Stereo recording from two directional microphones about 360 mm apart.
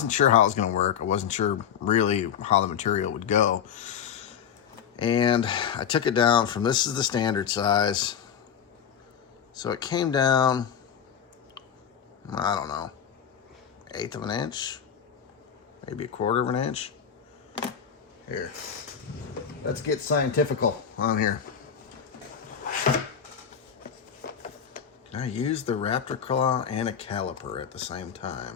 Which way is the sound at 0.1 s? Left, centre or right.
Centre.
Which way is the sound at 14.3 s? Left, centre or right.
Centre.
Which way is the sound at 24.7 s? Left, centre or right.
Centre.